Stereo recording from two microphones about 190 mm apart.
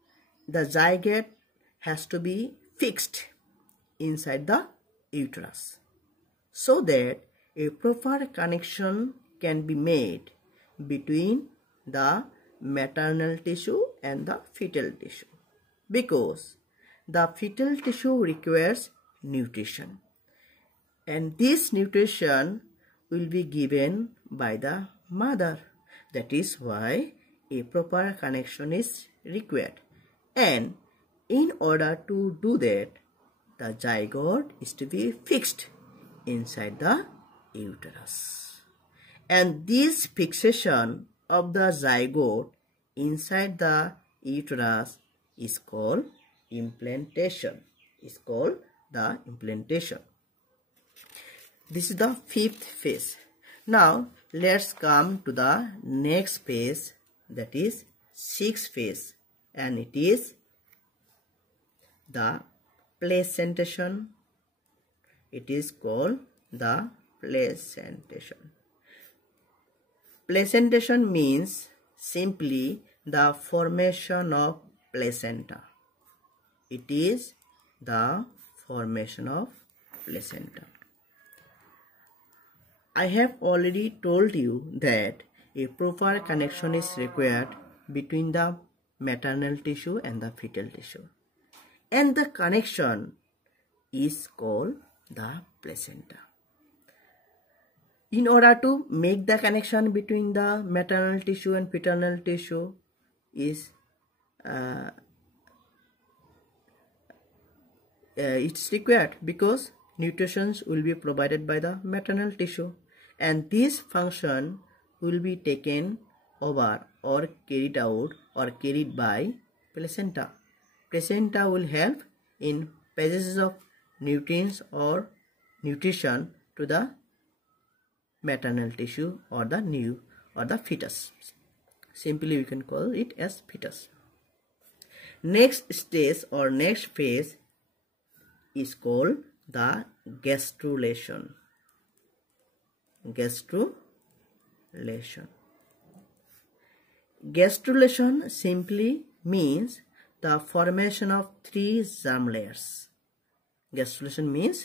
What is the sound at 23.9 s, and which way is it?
Speech, 60° left (ahead or behind).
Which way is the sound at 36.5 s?
65° left (ahead or behind).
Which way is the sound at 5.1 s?
55° left (ahead or behind).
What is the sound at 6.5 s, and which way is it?
Speech, 50° left (ahead or behind).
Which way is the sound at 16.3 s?
50° left (ahead or behind).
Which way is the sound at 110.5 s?
60° left (ahead or behind).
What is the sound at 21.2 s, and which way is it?
Speech, 55° left (ahead or behind).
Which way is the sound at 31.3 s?
55° left (ahead or behind).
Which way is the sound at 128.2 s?
65° left (ahead or behind).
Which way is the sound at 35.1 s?
90° left.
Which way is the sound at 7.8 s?
55° left (ahead or behind).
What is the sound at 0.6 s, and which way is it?
Speech, 60° left (ahead or behind).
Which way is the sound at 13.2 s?
55° left (ahead or behind).